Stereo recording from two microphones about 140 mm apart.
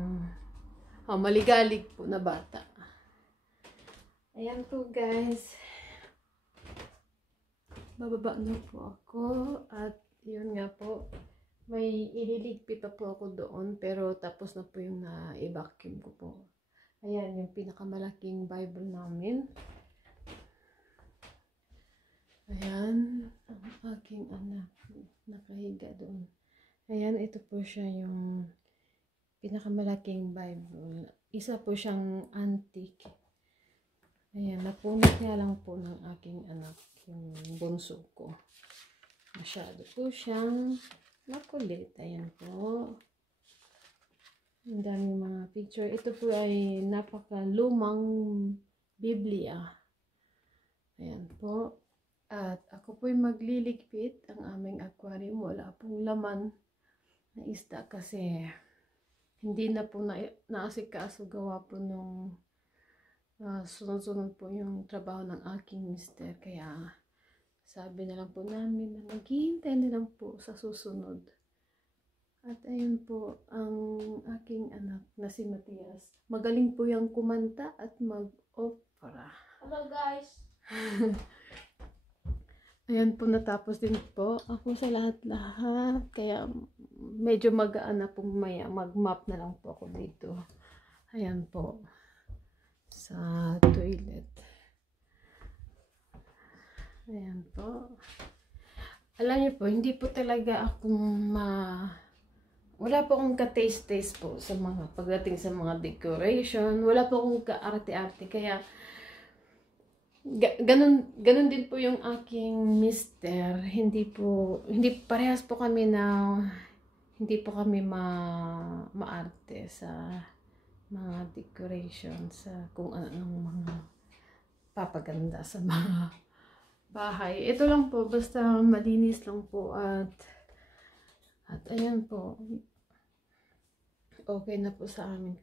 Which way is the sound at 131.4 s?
30° left (ahead or behind).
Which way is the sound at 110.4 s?
Centre (ahead or behind).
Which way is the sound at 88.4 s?
15° left (ahead or behind).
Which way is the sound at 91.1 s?
5° right (ahead or behind).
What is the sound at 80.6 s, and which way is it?
A woman's voice, centre (ahead or behind).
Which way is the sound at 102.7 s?
Centre (ahead or behind).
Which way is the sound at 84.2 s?
35° left (ahead or behind).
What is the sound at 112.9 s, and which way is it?
A woman's voice, 10° right (ahead or behind).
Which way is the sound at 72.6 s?
15° right (ahead or behind).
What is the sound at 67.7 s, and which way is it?
A woman's voice, 5° right (ahead or behind).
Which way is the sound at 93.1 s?
15° right (ahead or behind).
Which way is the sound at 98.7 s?
Centre (ahead or behind).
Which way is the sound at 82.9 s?
20° left (ahead or behind).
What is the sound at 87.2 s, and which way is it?
A woman's voice, 5° left (ahead or behind).